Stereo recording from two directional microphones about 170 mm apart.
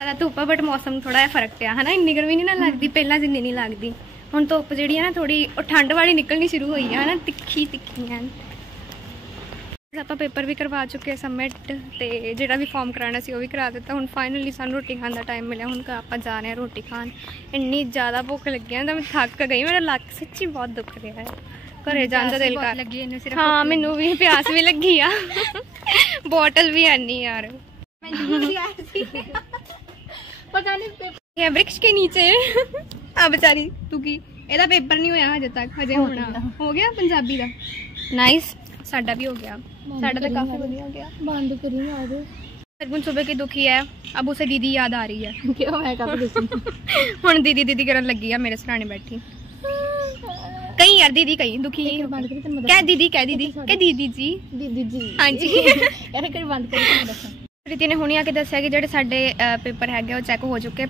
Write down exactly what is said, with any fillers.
धुप बट मौसम थोड़ा जिहा फर्क पिया है ना, इन्नी गर्मी नहीं ना लगती पहला जिन्नी नहीं लगती। हुण धुप जिहड़ी है ना थोड़ी ठंड वाली निकलनी शुरू हुई है ना, तिखी तिखी है। आपां पेपर भी करवा चुके सबमिट ते जिहड़ा भी फॉर्म कराना सी वो भी करा दिता। हुण फाइनली सानूं रोटी खाण दा टाइम मिलिया, हुण आपां जा रहे हैं रोटी खाण। इन्नी ज़्यादा भुख लगी है, मैं थक गई, मेरा लक सच्ची बहुत दुख रहा है। घरे जाण दा दिल कर लगी है। हाँ मैनूं भी प्यास भी लगी आ, बोतल भी है नहीं यार। पता नहीं वृक्ष के नीचे आ बेचारी तू की एदा पेपर नहीं होया हजे तक, हजे होना हो गया पंजाबी दा। नाइस, साडा भी हो गया, साडा तो काफी बढ़िया हो गया। बंद करी आ दे। सरगुन सुबह की दुखी है, अब उसे दीदी याद आ रही है। क्यों है काफी दुखी? हुण दीदी दीदी करन लगी है, मेरे सराने बैठी कहीं यार दीदी कहीं दुखी कह दीदी कह दीदी कह दीदी जी दीदी जी हाँ जी यार बंद कर। प्रीति ने हुणे आके दस्सिया कि जिहड़े साडे पेपर हैगे वो चैक हो चुके।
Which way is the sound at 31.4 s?
Centre (ahead or behind).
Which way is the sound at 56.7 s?
Centre (ahead or behind).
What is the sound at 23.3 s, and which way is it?
A woman's voice, 10° left (ahead or behind).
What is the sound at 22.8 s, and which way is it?
A woman's voice, 20° left (ahead or behind).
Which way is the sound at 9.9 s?
5° right (ahead or behind).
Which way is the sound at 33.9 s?
70° left (ahead or behind).